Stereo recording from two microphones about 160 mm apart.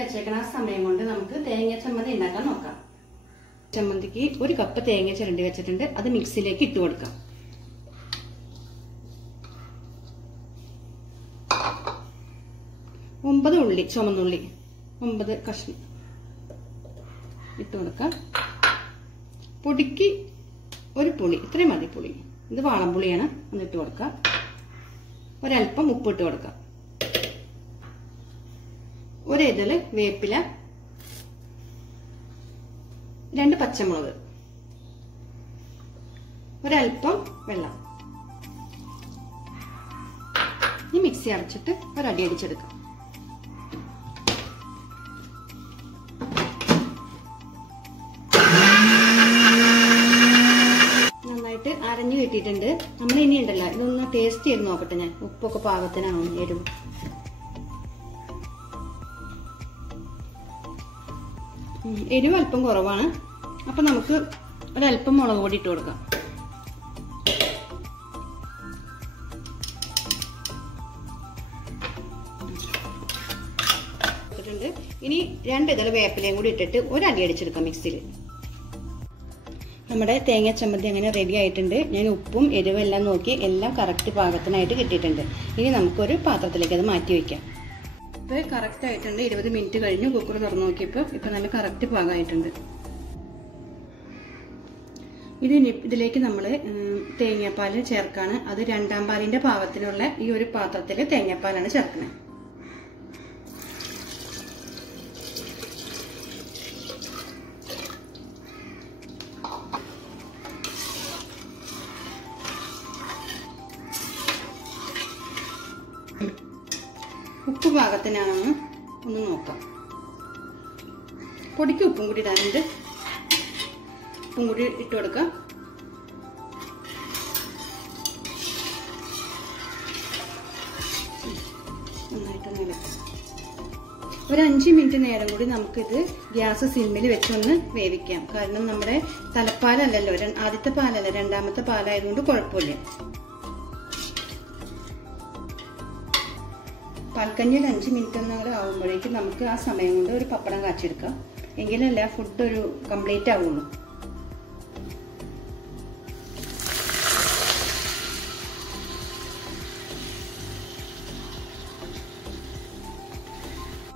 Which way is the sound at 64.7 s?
35° left (ahead or behind).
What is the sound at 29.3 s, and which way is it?
A woman's voice, 40° left (ahead or behind).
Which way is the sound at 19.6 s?
50° left (ahead or behind).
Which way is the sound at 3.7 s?
45° left (ahead or behind).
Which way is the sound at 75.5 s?
50° left (ahead or behind).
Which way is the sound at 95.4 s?
80° right.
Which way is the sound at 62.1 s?
40° left (ahead or behind).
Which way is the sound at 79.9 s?
50° right (ahead or behind).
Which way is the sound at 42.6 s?
Centre (ahead or behind).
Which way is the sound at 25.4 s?
40° left (ahead or behind).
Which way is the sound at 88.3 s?
65° right (ahead or behind).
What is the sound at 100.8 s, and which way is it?
Speech, 80° right.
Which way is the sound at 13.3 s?
50° left (ahead or behind).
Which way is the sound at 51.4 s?
30° left (ahead or behind).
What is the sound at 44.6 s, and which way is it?
Music, centre (ahead or behind).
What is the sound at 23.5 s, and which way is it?
Speech, 40° left (ahead or behind).